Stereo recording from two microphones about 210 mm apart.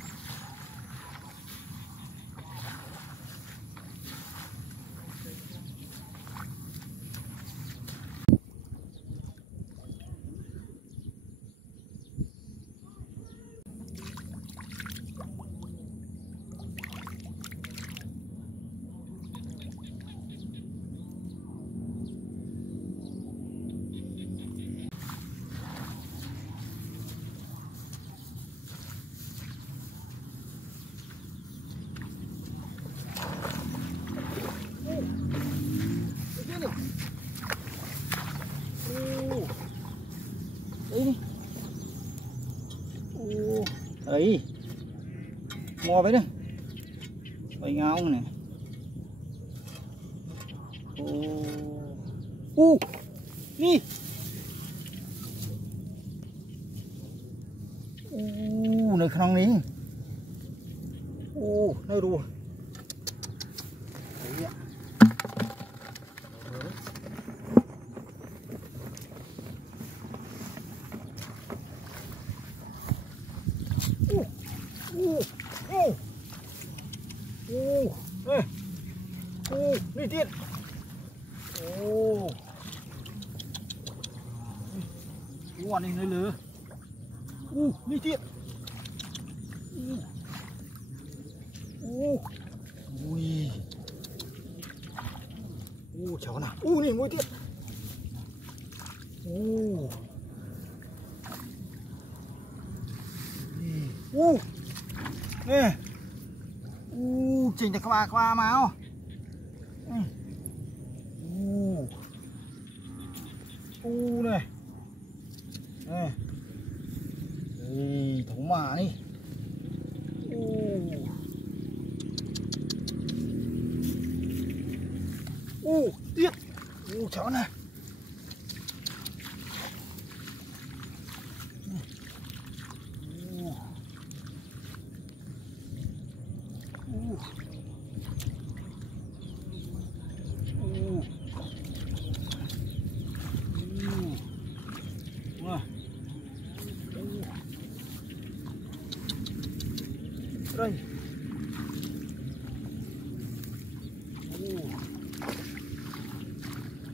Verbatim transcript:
Ấy mò với đây bầy ngáo này. Ô u đi u nơi khăn ní u nơi đùa điទៀតអូងាត់នេះនៅលើអូនេះទៀតអូអូយអូច្រើនណាស់អូនេះមួយទៀតអូអូនេះអូចេញតែក្បាលក្បាលមកu này này đây thống mã đi u u tiếc u cháu này đây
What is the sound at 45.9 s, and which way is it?
Speech, 25° right (ahead or behind).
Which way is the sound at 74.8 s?
20° left (ahead or behind).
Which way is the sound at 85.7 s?
Centre (ahead or behind).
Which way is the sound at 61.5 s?
20° right (ahead or behind).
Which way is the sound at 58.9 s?
20° right (ahead or behind).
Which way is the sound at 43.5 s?
20° right (ahead or behind).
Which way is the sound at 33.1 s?
15° left (ahead or behind).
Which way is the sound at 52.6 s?
35° right (ahead or behind).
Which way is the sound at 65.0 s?
5° left (ahead or behind).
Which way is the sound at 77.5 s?
10° left (ahead or behind).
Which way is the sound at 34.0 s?
5° left (ahead or behind).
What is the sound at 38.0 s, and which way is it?
Walk, 10° left (ahead or behind).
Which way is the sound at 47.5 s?
25° right (ahead or behind).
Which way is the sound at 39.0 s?
10° right (ahead or behind).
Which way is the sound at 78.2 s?
10° left (ahead or behind).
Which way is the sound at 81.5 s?
Centre (ahead or behind).